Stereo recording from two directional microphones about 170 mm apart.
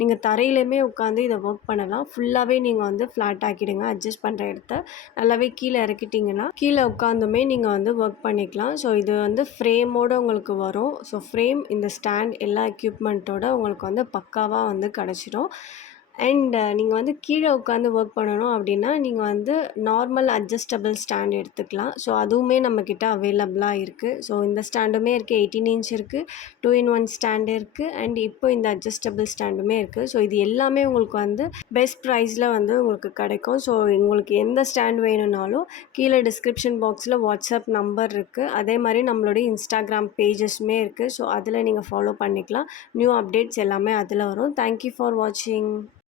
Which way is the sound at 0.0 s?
45° left (ahead or behind).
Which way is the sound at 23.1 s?
50° left (ahead or behind).